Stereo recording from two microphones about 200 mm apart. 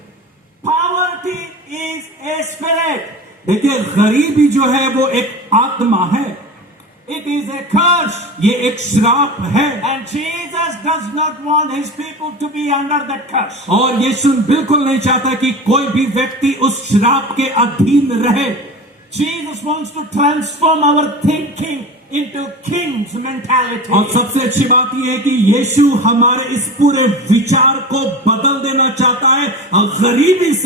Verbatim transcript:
Poverty is a spirit. देखिए गरीबी जो है वो एक आत्मा है. It is a curse. ये एक श्राप है. And Jesus does not want his people to be under that curse. और यीशु बिल्कुल नहीं चाहता कि कोई भी व्यक्ति उस श्राप के अधीन रहे. Jesus wants to transform our thinking into king's mentality. और सबसे अच्छी बात यह है कि यीशु हमारे इस पूरे विचार को बदल देना चाहता है गरीबी से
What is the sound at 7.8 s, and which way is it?
Music, 35° right (ahead or behind).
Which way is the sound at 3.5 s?
35° right (ahead or behind).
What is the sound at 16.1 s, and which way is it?
Music, 35° right (ahead or behind).